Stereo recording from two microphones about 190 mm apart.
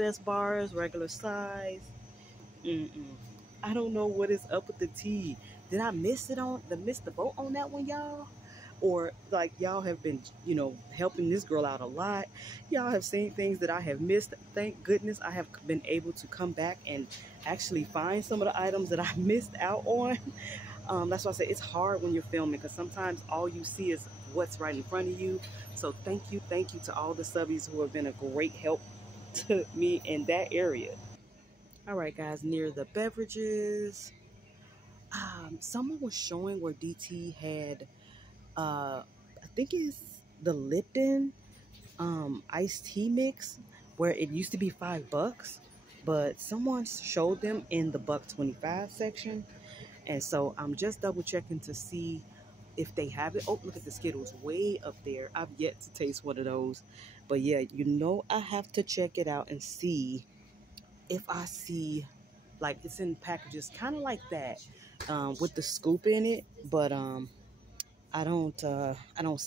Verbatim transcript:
best bars, regular size. Mm-mm. I don't know what is up with the tea. Did I miss it on the miss the boat on that one, y'all? Or like y'all have been, you know, helping this girl out a lot. Y'all have seen things that I have missed. Thank goodness I have been able to come back and actually find some of the items that I missed out on. Um, that's why I say it's hard when you're filming, because sometimes all you see is what's right in front of you. So thank you, thank you to all the subbies who have been a great help to me in that area. All right, guys, near the beverages, um, someone was showing where D T had, uh, I think it's the Lipton um, iced tea mix, where it used to be five bucks, but someone showed them in the buck twenty-five section. And so I'm just double checking to see if they have it. Oh, look at the Skittles way up there. I've yet to taste one of those. But yeah, you know, I have to check it out and see if I see, like, it's in packages kind of like that, um, with the scoop in it. But um, I don't, uh, I don't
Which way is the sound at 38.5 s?
25° right (ahead or behind).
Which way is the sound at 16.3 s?
25° right (ahead or behind).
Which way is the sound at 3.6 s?
5° right (ahead or behind).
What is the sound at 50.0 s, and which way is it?
Speech, 15° right (ahead or behind).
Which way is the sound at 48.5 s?
25° right (ahead or behind).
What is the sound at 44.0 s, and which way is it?
Speech, 10° right (ahead or behind).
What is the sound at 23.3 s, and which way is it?
Speech, 10° right (ahead or behind).